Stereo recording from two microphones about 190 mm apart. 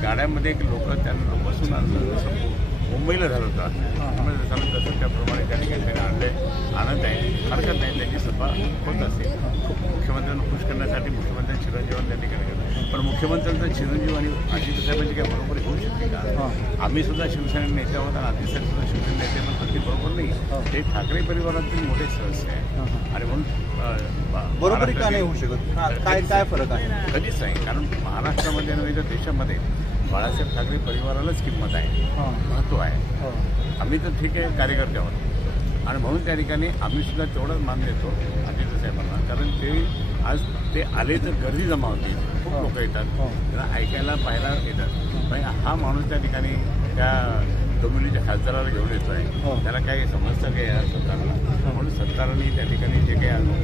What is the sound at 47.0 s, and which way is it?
Speech, 25° left (ahead or behind).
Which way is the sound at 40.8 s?
25° left (ahead or behind).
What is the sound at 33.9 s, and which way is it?
Speech, 20° left (ahead or behind).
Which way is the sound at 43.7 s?
20° left (ahead or behind).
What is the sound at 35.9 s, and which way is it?
Speech, 20° left (ahead or behind).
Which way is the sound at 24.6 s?
15° left (ahead or behind).